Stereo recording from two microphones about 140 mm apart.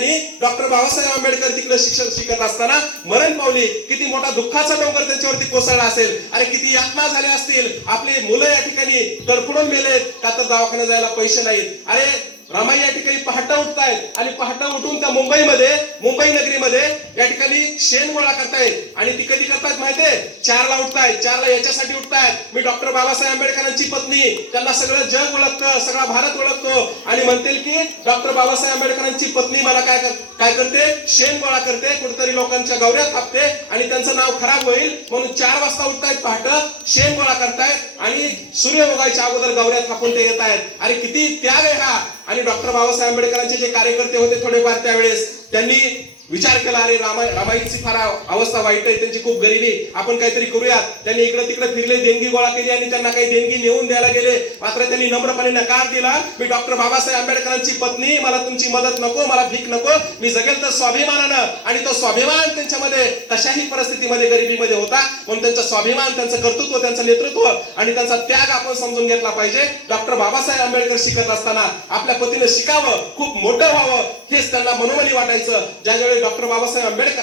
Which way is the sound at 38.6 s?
25° left (ahead or behind).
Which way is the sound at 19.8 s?
25° left (ahead or behind).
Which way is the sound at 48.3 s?
25° left (ahead or behind).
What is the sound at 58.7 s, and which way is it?
A man's voice, 25° left (ahead or behind).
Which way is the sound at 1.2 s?
25° left (ahead or behind).